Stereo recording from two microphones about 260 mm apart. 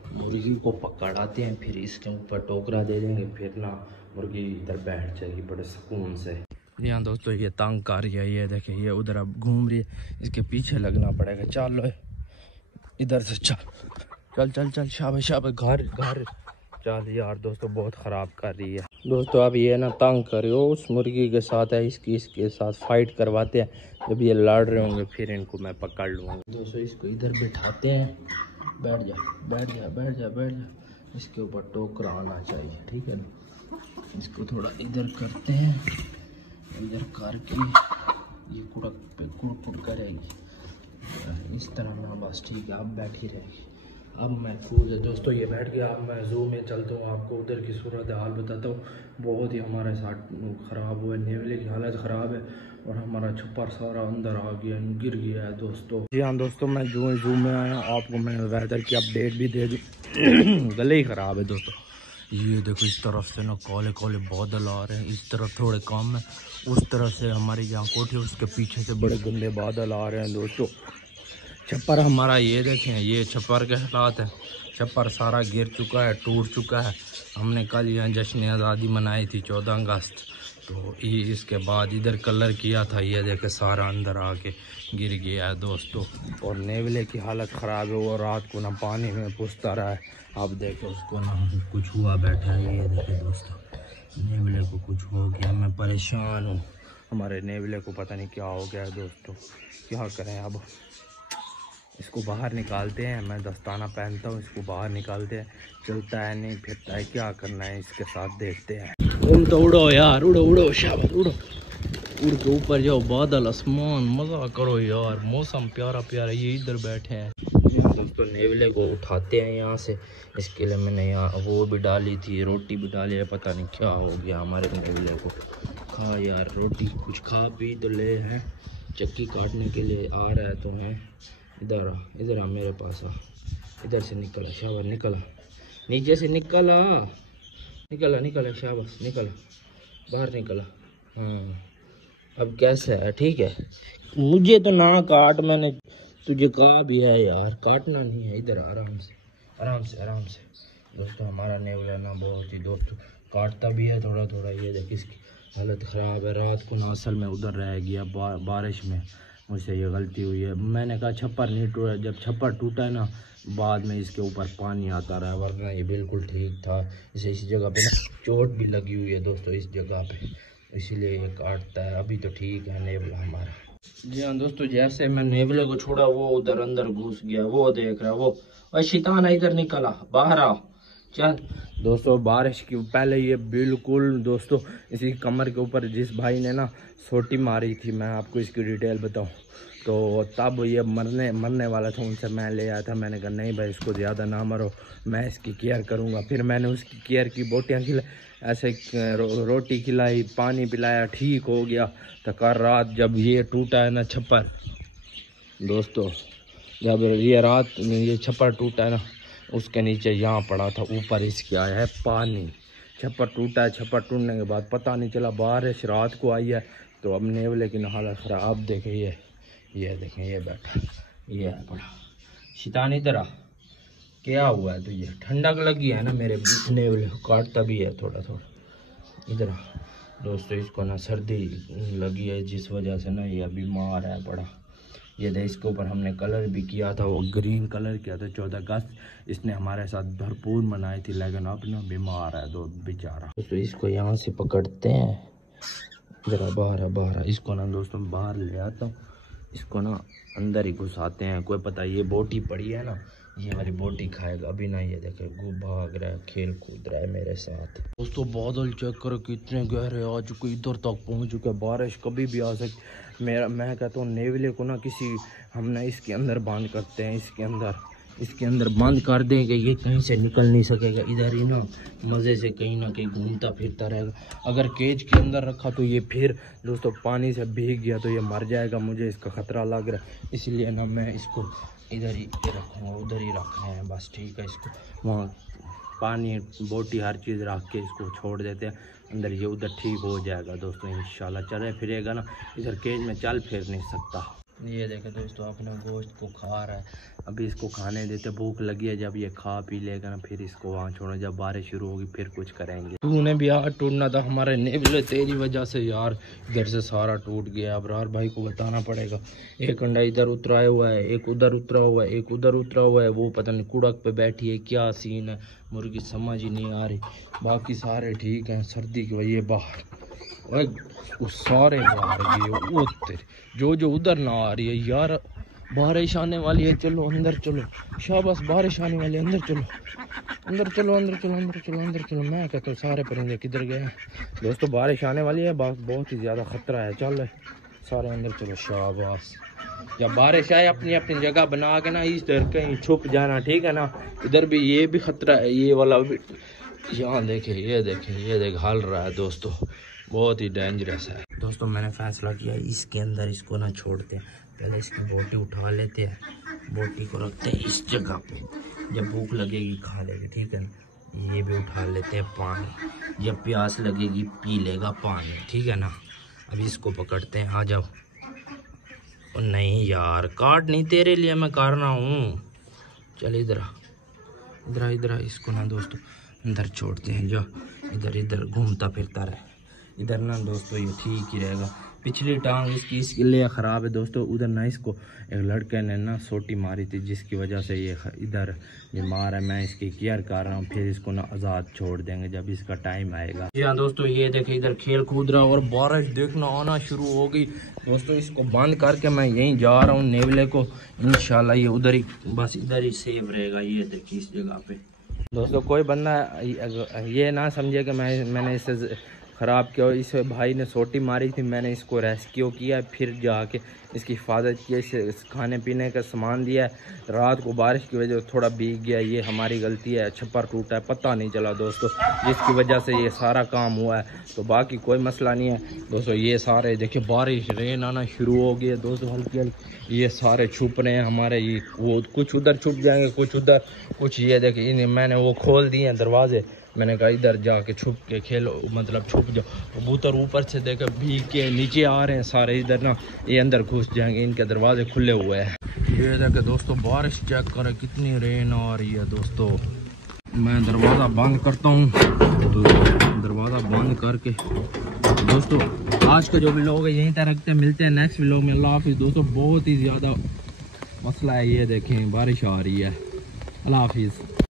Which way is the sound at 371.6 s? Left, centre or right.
Centre.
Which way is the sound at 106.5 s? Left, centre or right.
Centre.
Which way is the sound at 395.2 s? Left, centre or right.
Left.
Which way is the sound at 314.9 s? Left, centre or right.
Centre.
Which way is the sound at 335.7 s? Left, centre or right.
Right.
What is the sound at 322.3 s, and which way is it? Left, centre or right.
Speech, centre.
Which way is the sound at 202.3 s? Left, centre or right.
Right.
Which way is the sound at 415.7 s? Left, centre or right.
Right.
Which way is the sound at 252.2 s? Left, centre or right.
Centre.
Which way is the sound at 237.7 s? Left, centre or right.
Right.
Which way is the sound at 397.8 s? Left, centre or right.
Right.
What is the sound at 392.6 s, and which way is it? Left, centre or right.
A man's voice, left.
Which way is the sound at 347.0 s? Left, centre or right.
Right.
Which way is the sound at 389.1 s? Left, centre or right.
Left.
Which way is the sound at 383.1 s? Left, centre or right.
Left.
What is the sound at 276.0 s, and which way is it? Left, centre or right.
Speech, centre.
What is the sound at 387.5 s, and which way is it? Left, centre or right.
A man's voice, left.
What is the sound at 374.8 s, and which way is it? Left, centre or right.
A man's voice, centre.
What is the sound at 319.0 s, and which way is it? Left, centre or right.
A man's voice, right.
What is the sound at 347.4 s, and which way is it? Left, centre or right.
A man's voice, centre.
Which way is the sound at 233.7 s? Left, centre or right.
Right.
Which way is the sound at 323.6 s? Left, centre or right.
Right.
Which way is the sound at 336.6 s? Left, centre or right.
Right.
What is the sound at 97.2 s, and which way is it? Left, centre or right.
Speech, centre.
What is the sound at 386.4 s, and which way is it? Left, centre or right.
A man's voice, centre.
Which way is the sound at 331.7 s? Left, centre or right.
Right.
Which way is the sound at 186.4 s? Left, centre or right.
Right.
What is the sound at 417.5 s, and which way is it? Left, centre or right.
A man's voice, right.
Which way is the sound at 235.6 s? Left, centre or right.
Right.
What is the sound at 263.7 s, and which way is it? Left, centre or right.
Speech, right.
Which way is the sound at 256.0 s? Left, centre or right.
Right.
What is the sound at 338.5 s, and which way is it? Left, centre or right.
A man's voice, right.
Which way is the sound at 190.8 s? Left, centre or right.
Right.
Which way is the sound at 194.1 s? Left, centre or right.
Right.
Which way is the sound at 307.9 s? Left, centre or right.
Right.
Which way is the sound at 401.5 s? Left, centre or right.
Centre.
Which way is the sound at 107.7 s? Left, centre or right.
Centre.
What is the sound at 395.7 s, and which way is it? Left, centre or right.
A man's voice, centre.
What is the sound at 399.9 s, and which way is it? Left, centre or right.
Speech, right.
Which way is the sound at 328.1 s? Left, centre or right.
Right.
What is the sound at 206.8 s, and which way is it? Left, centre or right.
Speech, left.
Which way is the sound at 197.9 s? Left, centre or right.
Right.